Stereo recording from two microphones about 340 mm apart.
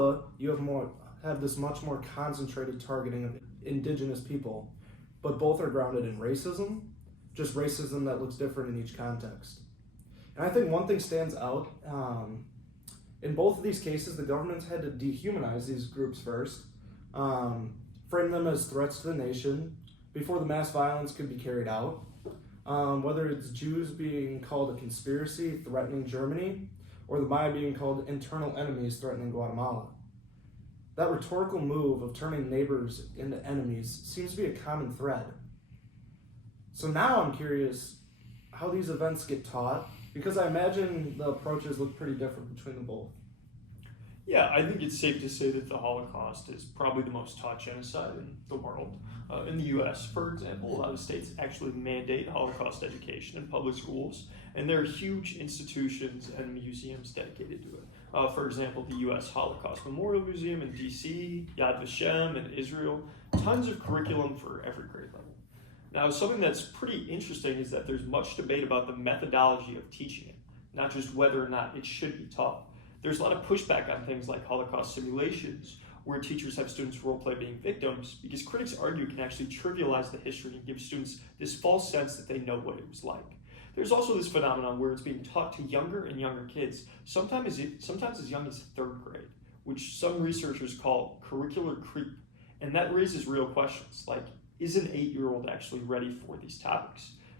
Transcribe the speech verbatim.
you have more have this much more concentrated targeting of indigenous people, but both are grounded in racism, just racism that looks different in each context. And I think one thing stands out. Um, in both of these cases, the governments had to dehumanize these groups first, um, frame them as threats to the nation before the mass violence could be carried out. Um, whether it's Jews being called a conspiracy threatening Germany, or the Maya being called internal enemies threatening Guatemala. That rhetorical move of turning neighbors into enemies seems to be a common thread. So now I'm curious how these events get taught, because I imagine the approaches look pretty different between them both. Yeah, I think it's safe to say that the Holocaust is probably the most taught genocide in the world. Uh, in the U S, for example, a lot of states actually mandate Holocaust education in public schools, and there are huge institutions and museums dedicated to it. Uh, for example, the U S Holocaust Memorial Museum in D C, Yad Vashem in Israel, tons of curriculum for every grade level. Now, something that's pretty interesting is that there's much debate about the methodology of teaching it, not just whether or not it should be taught. There's a lot of pushback on things like Holocaust simulations, where teachers have students role-play being victims, because critics argue it can actually trivialize the history and give students this false sense that they know what it was like. There's also this phenomenon where it's being taught to younger and younger kids, sometimes, sometimes as young as third grade, which some researchers call curricular creep. And that raises real questions, like, is an eight-year-old actually ready for these topics?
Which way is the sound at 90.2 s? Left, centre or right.
Centre.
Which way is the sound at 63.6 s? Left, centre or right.
Centre.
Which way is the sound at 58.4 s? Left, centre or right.
Centre.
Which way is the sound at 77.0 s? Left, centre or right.
Left.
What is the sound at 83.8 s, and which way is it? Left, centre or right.
Speech, centre.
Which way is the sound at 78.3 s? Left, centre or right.
Centre.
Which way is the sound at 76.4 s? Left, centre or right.
Centre.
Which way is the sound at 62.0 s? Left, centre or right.
Centre.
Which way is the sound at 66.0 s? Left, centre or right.
Centre.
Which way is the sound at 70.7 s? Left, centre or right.
Centre.